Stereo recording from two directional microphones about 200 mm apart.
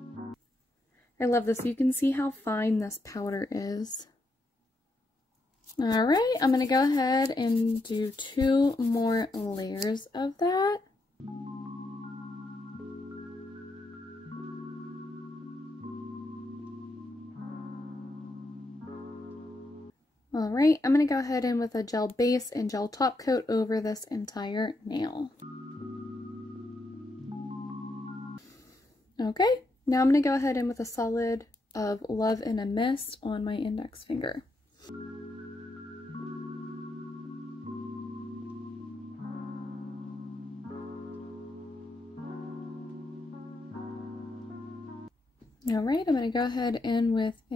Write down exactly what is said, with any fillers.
I love this. You can see how fine this powder is. Alright, I'm going to go ahead and do two more layers of that. Alright, I'm going to go ahead and with a gel base and gel top coat over this entire nail. Okay, now I'm going to go ahead and with a solid of Love in a Mist on my index finger. Alright, I'm going to go ahead and with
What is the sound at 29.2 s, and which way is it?
A woman's voice, 20° left (ahead or behind).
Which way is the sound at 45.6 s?
20° left (ahead or behind).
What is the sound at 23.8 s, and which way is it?
A woman's voice, 20° left (ahead or behind).